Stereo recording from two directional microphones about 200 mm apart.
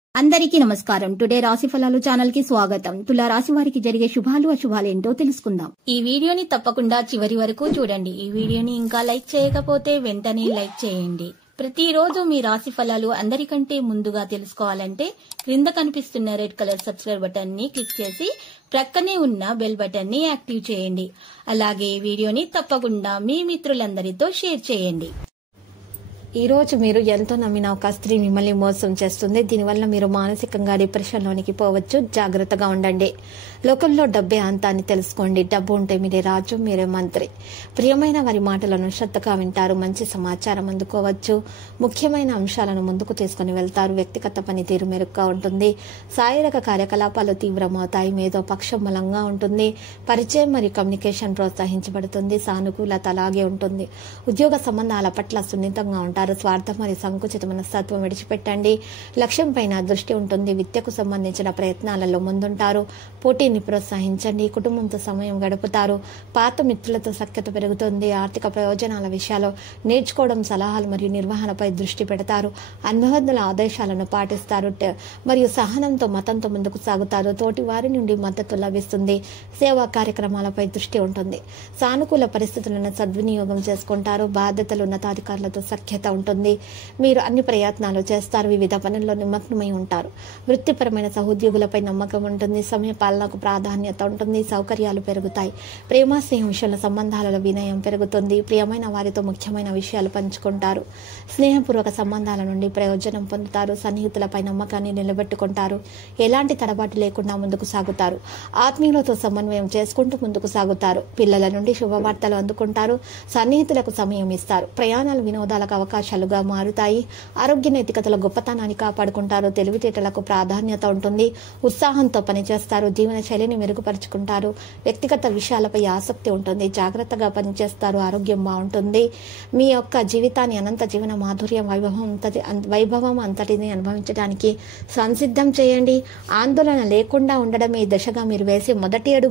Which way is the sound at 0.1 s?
15° right (ahead or behind).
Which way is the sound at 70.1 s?
40° right (ahead or behind).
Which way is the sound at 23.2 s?
30° right (ahead or behind).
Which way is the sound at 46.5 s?
45° right (ahead or behind).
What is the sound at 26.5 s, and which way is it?
A woman's voice, 55° right (ahead or behind).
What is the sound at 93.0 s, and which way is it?
A woman's voice, 50° right (ahead or behind).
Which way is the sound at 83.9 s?
40° right (ahead or behind).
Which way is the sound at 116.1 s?
40° right (ahead or behind).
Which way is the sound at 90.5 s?
50° right (ahead or behind).